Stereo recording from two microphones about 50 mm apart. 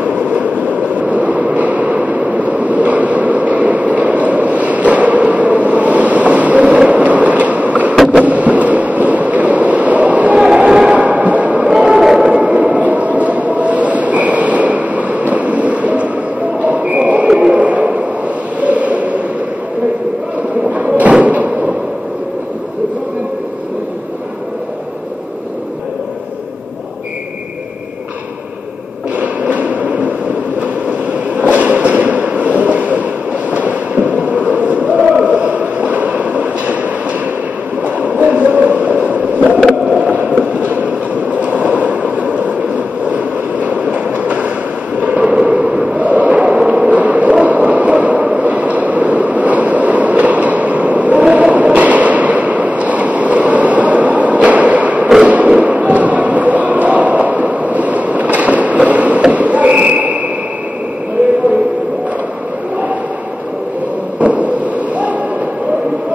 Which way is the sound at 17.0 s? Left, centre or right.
Right.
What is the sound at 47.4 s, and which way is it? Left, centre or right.
Train, right.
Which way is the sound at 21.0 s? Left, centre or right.
Right.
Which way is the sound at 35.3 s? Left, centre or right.
Right.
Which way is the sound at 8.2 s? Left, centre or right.
Right.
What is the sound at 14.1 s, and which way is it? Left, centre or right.
Train, right.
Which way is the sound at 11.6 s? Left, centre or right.
Centre.